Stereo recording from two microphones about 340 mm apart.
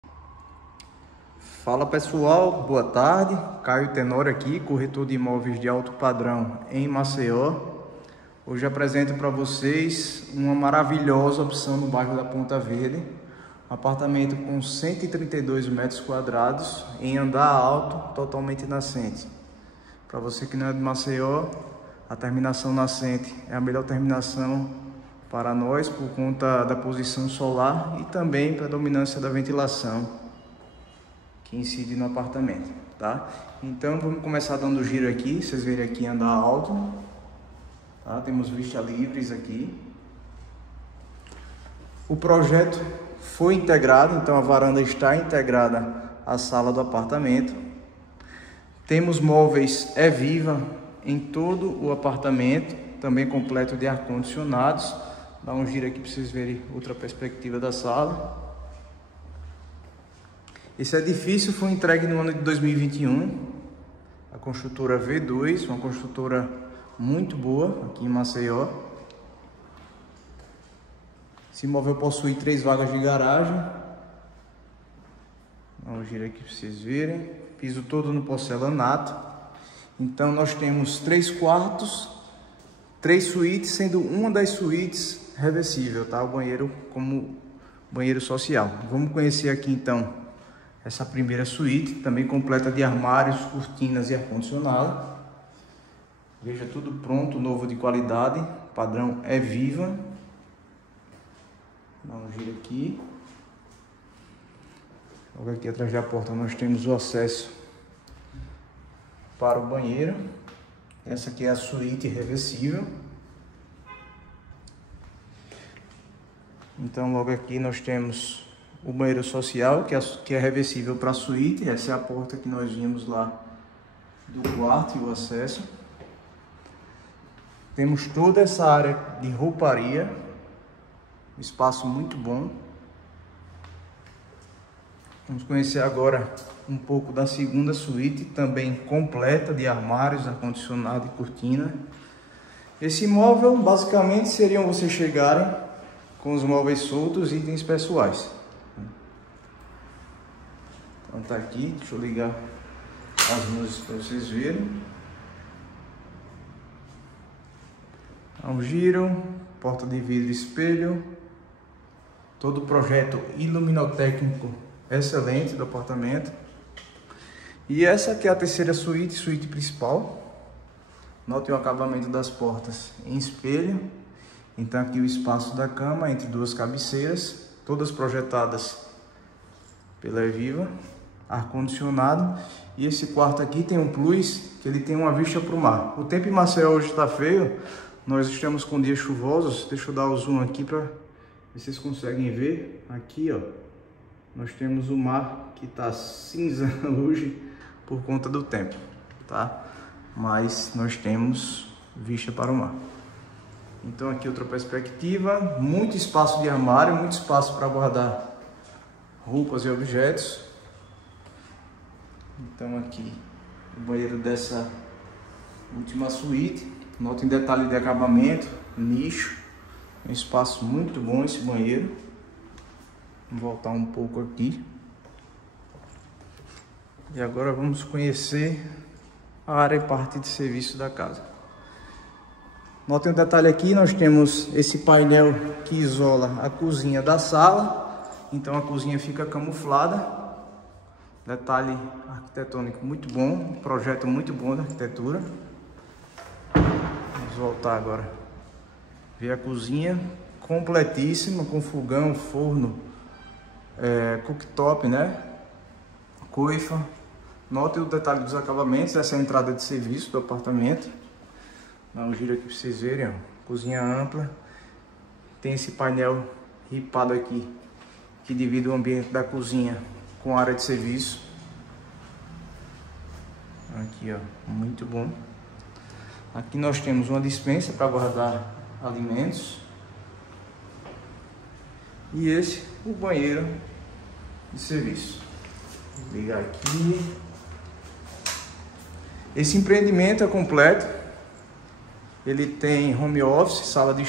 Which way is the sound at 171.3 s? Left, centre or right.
Centre.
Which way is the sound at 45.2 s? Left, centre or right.
Centre.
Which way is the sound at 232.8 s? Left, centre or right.
Centre.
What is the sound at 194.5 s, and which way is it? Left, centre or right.
A man's voice, centre.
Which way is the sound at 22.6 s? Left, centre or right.
Centre.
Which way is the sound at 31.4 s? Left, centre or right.
Centre.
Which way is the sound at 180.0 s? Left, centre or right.
Centre.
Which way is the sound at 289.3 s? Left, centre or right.
Centre.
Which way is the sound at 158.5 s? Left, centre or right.
Centre.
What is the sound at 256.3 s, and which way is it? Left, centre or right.
A man's voice, centre.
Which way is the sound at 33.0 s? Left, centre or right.
Centre.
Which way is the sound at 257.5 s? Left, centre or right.
Centre.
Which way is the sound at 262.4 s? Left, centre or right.
Centre.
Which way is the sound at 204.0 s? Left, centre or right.
Centre.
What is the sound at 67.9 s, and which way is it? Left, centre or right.
A man's voice, centre.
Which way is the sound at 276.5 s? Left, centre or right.
Centre.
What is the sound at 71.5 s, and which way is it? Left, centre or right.
A man's voice, centre.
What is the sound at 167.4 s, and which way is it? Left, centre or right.
A man's voice, centre.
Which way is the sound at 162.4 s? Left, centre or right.
Right.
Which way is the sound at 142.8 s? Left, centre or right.
Centre.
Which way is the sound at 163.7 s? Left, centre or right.
Centre.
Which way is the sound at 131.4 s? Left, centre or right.
Centre.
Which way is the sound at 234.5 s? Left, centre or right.
Centre.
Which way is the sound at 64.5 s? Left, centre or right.
Centre.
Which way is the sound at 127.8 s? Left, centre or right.
Centre.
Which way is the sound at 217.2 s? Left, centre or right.
Centre.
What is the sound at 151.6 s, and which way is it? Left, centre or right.
Speech, centre.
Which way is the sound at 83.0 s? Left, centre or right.
Centre.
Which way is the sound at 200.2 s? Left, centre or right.
Centre.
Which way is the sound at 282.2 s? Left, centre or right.
Centre.